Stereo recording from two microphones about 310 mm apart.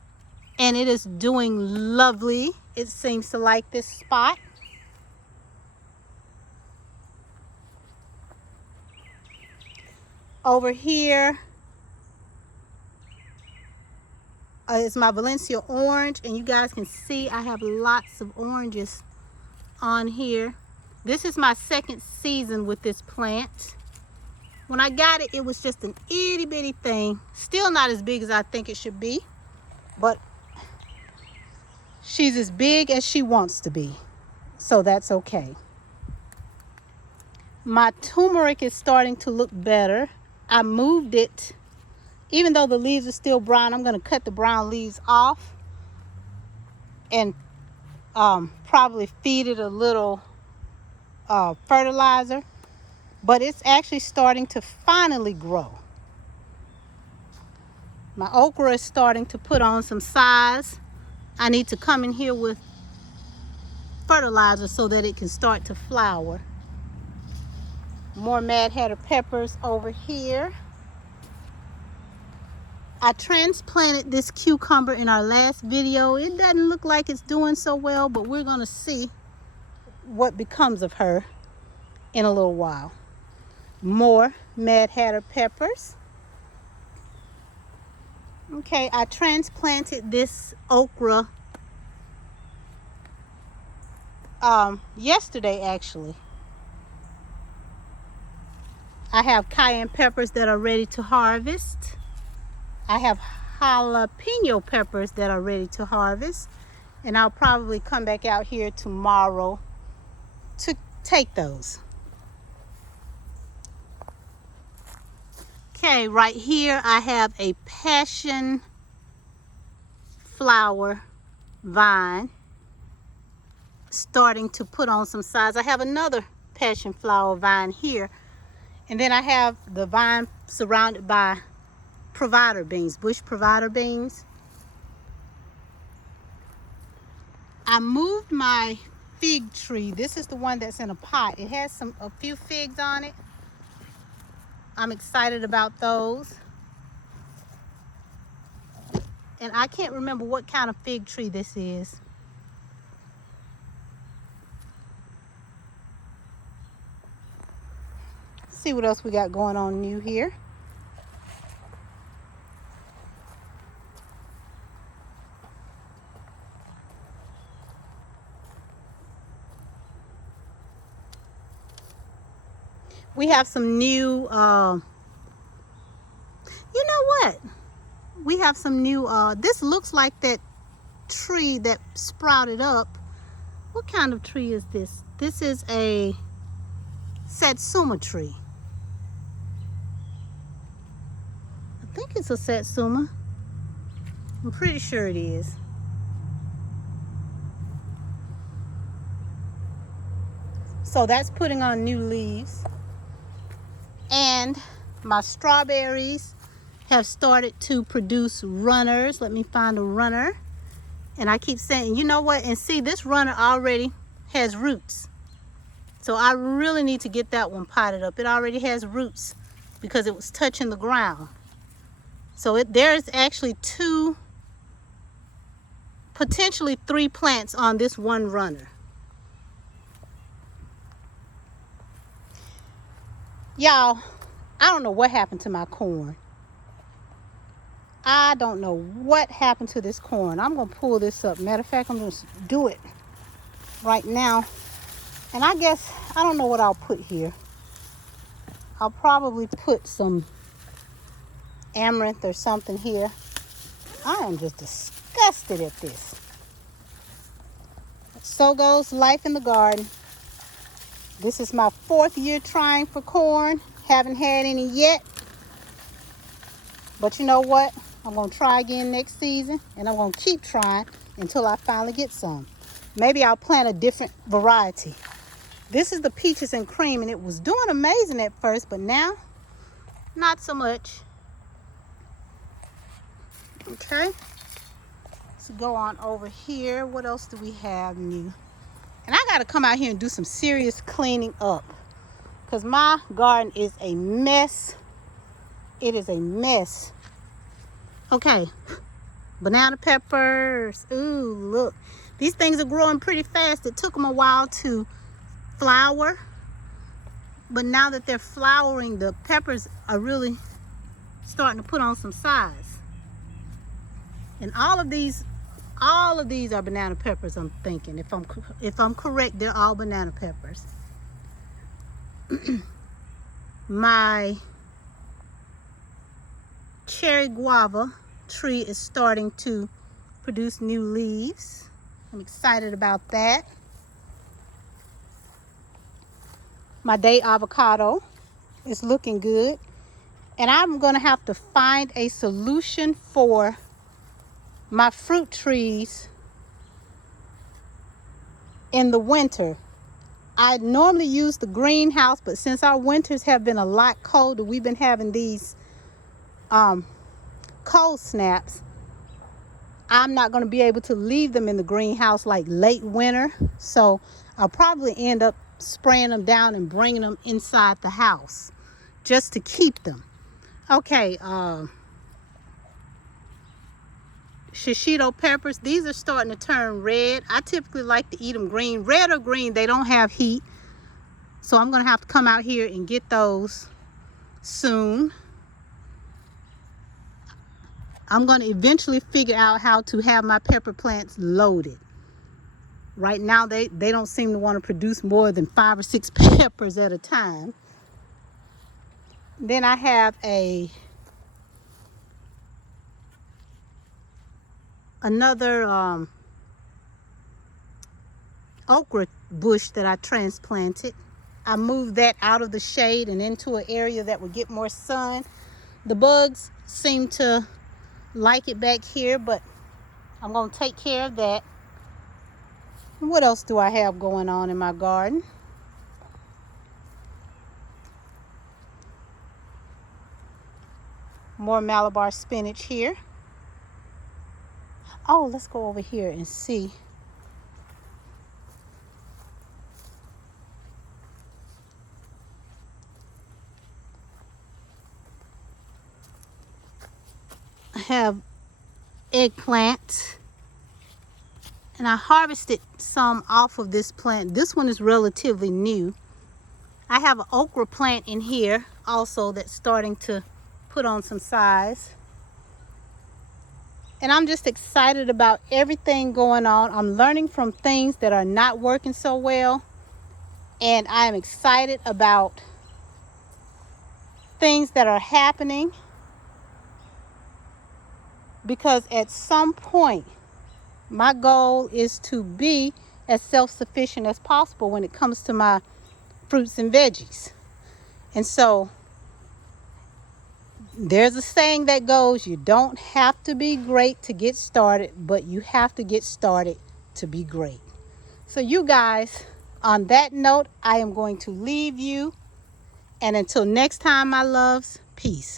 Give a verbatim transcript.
and it is doing lovely. It seems to like this spot. Over here uh, is my Valencia orange, and you guys can see I have lots of oranges on here. This is my second season with this plant. When I got it, it was just an itty bitty thing. Still not as big as I think it should be, but she's as big as she wants to be, so that's okay. My turmeric is starting to look better. I moved it, even though the leaves are still brown. I'm going to cut the brown leaves off and um, probably feed it a little uh, fertilizer. But it's actually starting to finally grow. My okra is starting to put on some size. I need to come in here with fertilizer so that it can start to flower. More Mad Hatter peppers over here. I transplanted this cucumber in our last video. It doesn't look like it's doing so well, but we're going to see what becomes of her in a little while. More Mad Hatter peppers. Okay, I transplanted this okra um, yesterday actually. I have cayenne peppers that are ready to harvest. I have jalapeno peppers that are ready to harvest. And I'll probably come back out here tomorrow to take those. Okay, right here I have a passion flower vine starting to put on some size. I have another passion flower vine here. And then I have the vine surrounded by provider beans, bush provider beans. I moved my fig tree. This is the one that's in a pot. It has some a few figs on it. I'm excited about those. And I can't remember what kind of fig tree this is. See what else we got going on new here. We have some new, uh, you know what? We have some new, uh, this looks like that tree that sprouted up. What kind of tree is this? This is a Satsuma tree. I think it's a Satsuma. I'm pretty sure it is. So that's putting on new leaves. And my strawberries have started to produce runners. Let me find a runner. And I keep saying, you know what? And see, this runner already has roots. So I really need to get that one potted up. It already has roots because it was touching the ground. So it, there's actually two, potentially three plants on this one runner. Y'all, I don't know what happened to my corn. I don't know what happened to this corn. I'm going to pull this up. Matter of fact, I'm going to do it right now. And I guess, I don't know what I'll put here. I'll probably put some amaranth or something here. I am just disgusted at this. So goes life in the garden. This is my fourth year trying for corn. Haven't had any yet. But you know what? I'm going to try again next season. And I'm going to keep trying until I finally get some. Maybe I'll plant a different variety. This is the peaches and cream. And it was doing amazing at first. But now, not so much. Okay. Let's go on over here. What else do we have new? And I got to come out here and do some serious cleaning up. Because my garden is a mess. It is a mess. Okay. Banana peppers. Ooh, look. These things are growing pretty fast. It took them a while to flower. But now that they're flowering, the peppers are really starting to put on some size. And all of these All of these are banana peppers, I'm thinking. If I'm if I'm correct, they're all banana peppers. My cherry guava tree is starting to produce new leaves. I'm excited about that. My day avocado is looking good. And I'm going to have to find a solution for my fruit trees in the winter. I normally use the greenhouse, but since our winters have been a lot colder, we've been having these um, cold snaps. I'm not going to be able to leave them in the greenhouse like late winter. So I'll probably end up spraying them down and bringing them inside the house just to keep them. Okay, uh, shishito peppers, these are starting to turn red. I typically like to eat them green. Red or green, they don't have heat. So I'm going to have to come out here and get those soon. I'm going to eventually figure out how to have my pepper plants loaded. Right now, they, they don't seem to want to produce more than five or six peppers at a time. Then I have a another um, okra bush that I transplanted. I moved that out of the shade and into an area that would get more sun. The bugs seem to like it back here, but I'm going to take care of that. What else do I have going on in my garden? More Malabar spinach here. Oh, let's go over here and see. I have eggplant. And I harvested some off of this plant. This one is relatively new. I have an okra plant in here also that's starting to put on some size. And I'm just excited about everything going on. I'm learning from things that are not working so well. And I am excited about things that are happening. Because at some point, my goal is to be as self-sufficient as possible when it comes to my fruits and veggies. And so there's a saying that goes, you don't have to be great to get started, but you have to get started to be great. So you guys, on that note, I am going to leave you. And until next time, my loves, peace.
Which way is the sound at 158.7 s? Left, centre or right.
Centre.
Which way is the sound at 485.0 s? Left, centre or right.
Centre.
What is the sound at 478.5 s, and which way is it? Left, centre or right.
Speech, centre.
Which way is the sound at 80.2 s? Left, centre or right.
Centre.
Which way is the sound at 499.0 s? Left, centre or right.
Centre.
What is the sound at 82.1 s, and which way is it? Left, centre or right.
Speech, centre.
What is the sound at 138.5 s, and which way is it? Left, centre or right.
Speech, centre.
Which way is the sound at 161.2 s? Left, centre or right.
Left.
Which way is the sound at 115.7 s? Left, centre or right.
Centre.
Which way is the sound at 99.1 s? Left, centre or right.
Centre.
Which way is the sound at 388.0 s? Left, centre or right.
Centre.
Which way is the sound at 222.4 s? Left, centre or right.
Centre.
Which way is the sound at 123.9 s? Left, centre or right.
Centre.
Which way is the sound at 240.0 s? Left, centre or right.
Centre.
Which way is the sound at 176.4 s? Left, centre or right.
Centre.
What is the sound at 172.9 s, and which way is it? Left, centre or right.
A woman's voice, centre.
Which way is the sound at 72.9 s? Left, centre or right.
Centre.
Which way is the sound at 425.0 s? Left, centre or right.
Centre.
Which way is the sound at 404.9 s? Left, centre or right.
Centre.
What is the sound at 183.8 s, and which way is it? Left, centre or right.
Speech, centre.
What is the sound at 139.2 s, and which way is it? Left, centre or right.
Speech, centre.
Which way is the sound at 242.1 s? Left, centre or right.
Centre.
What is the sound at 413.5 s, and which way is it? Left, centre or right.
Speech, centre.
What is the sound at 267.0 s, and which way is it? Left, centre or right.
Speech, centre.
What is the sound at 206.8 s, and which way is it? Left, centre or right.
A woman's voice, centre.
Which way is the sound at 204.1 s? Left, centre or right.
Centre.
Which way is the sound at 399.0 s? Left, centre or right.
Centre.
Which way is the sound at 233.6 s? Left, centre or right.
Centre.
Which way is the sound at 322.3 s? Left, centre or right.
Centre.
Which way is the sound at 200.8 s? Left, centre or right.
Centre.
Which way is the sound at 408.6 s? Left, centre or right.
Centre.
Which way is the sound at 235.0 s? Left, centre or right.
Centre.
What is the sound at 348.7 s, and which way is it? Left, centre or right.
Speech, centre.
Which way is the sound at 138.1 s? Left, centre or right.
Centre.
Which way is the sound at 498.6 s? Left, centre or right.
Centre.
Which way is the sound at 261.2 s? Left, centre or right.
Centre.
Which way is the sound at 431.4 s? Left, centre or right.
Centre.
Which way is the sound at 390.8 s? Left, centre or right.
Centre.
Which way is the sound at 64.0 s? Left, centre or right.
Centre.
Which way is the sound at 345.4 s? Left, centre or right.
Centre.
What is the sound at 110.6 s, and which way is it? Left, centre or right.
Speech, centre.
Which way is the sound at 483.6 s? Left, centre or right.
Centre.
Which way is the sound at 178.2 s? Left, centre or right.
Centre.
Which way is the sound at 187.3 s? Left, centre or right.
Centre.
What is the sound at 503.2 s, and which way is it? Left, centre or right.
A woman's voice, centre.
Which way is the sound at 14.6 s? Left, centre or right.
Centre.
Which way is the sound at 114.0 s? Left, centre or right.
Centre.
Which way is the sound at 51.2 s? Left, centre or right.
Centre.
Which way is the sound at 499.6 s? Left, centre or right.
Centre.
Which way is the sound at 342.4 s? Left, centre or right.
Centre.